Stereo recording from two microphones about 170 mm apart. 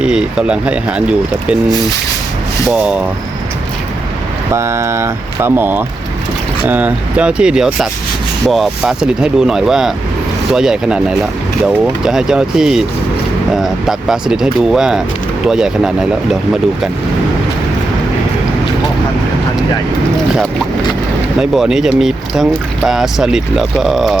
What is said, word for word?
ที่กำลังให้อาหารอยู่จะเป็นบ่อปลาปลาหมอเจ้าที่เดี๋ยวตักบ่อปลาสลิดให้ดูหน่อยว่าตัวใหญ่ขนาดไหนแล้วเดี๋ยวจะให้เจ้าหน้าที่ตักปลาสลิดให้ดูว่าตัวใหญ่ขนาดไหนแล้วเดี๋ยวมาดูกันพ่อพันธุ์พันธุ์ใหญ่ครับในบ่อนี้จะมีทั้งปลาสลิดแล้วก็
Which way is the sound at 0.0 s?
5° right (ahead or behind).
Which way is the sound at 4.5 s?
15° right (ahead or behind).